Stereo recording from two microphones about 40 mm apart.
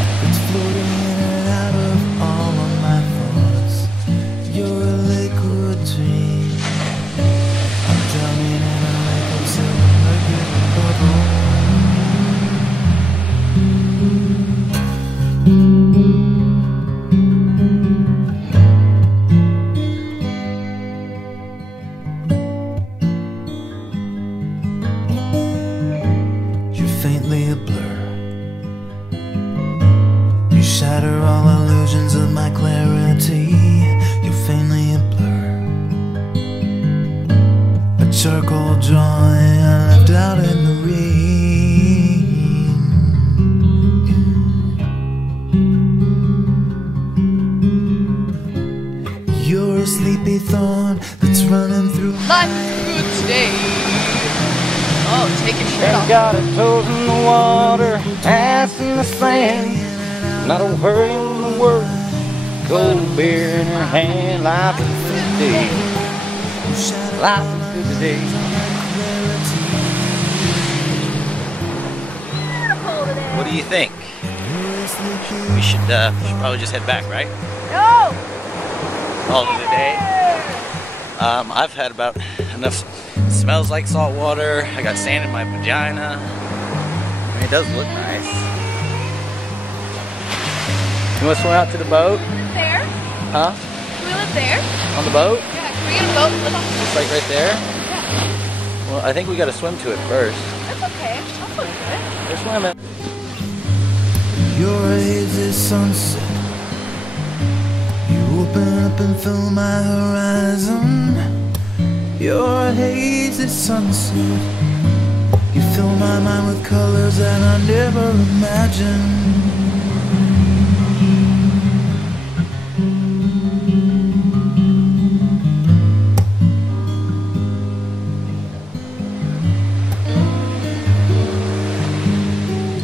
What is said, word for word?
It's floating in and out of all of my thoughts. You're a liquid dream. I'm drowning in a lake of silver mercury bubble. Faintly a blur, you shatter all illusions of my clarity. You're faintly a blur, a charcoal drawing I left out in the rain. You're a sleepy thorn that's running through my good day. Oh, take your shirt off. Got his toes in the water, ass in the sand. Not a worry in the world. Cold beer in her hand. Life is good today. Life is good today. What do you think? We should, uh, we should probably just head back, right? No! All of the day. Um, I've had about enough. It smells like salt water. I got sand in my vagina. I mean, it does look nice. You want to swim out to the boat? There. Huh? Can we live there? On the boat? Yeah, can we get a boat and live on the boat? Just like right there? Yeah. Well, I think we got to swim to it first. That's okay. I'll swim to it. We're swimming. You're a hazy sunset. You open up and fill my horizon. You're a hazy sunset. You fill my mind with colors that I never imagined.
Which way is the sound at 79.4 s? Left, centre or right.
Centre.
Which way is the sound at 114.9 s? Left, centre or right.
Centre.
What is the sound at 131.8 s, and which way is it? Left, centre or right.
Music, centre.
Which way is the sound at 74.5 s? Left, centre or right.
Left.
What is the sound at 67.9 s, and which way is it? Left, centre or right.
Music, centre.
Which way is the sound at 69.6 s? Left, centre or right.
Right.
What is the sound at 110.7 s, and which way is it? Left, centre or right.
Music, centre.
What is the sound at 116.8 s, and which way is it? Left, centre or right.
Music, right.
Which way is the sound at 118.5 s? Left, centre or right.
Centre.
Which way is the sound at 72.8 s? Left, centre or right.
Left.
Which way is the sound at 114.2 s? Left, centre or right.
Right.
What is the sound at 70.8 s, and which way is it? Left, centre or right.
Boat, left.